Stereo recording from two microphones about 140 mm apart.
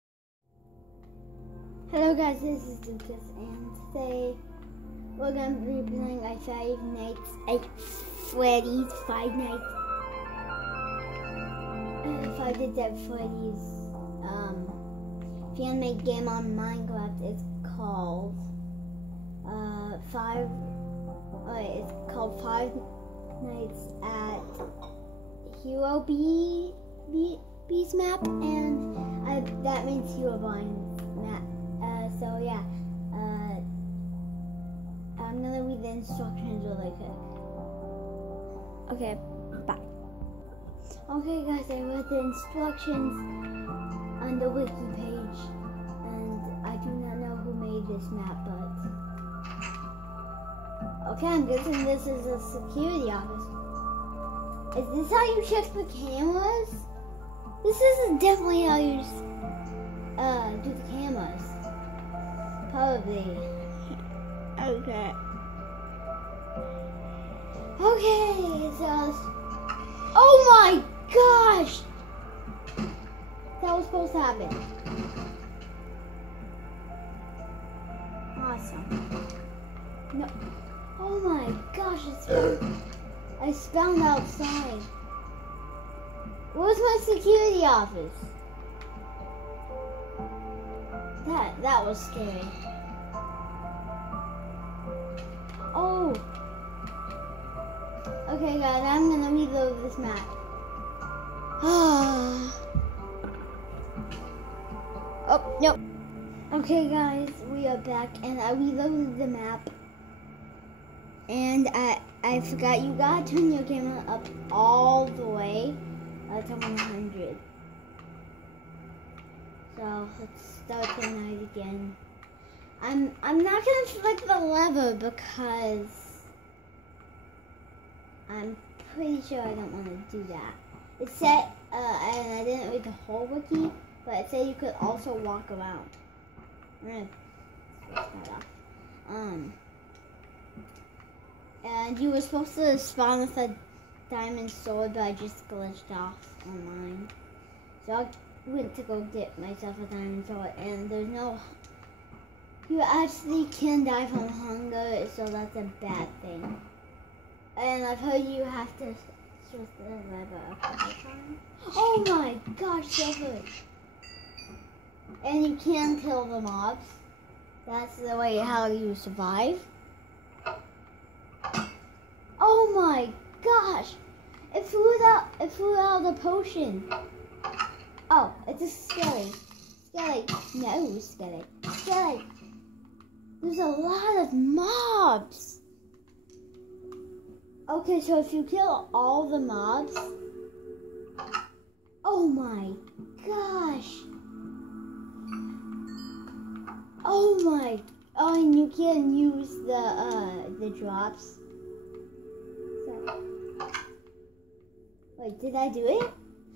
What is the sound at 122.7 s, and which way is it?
Speech, 50° right (ahead or behind).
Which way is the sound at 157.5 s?
50° right (ahead or behind).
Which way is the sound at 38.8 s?
55° right (ahead or behind).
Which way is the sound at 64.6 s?
45° right (ahead or behind).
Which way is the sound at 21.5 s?
35° right (ahead or behind).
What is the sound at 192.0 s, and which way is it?
A child's voice, 45° right (ahead or behind).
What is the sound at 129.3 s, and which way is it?
Speech, 45° right (ahead or behind).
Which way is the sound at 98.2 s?
40° right (ahead or behind).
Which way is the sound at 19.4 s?
40° right (ahead or behind).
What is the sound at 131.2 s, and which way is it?
Speech, 45° right (ahead or behind).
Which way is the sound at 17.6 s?
35° right (ahead or behind).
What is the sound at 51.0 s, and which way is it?
A child's voice, 35° right (ahead or behind).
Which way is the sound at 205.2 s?
45° right (ahead or behind).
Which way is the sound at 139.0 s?
50° right (ahead or behind).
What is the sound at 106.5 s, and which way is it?
A child's voice, 50° right (ahead or behind).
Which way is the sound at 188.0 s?
45° right (ahead or behind).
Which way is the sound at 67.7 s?
50° right (ahead or behind).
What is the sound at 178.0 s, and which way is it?
Babbling, 45° right (ahead or behind).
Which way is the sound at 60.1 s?
40° right (ahead or behind).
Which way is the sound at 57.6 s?
50° right (ahead or behind).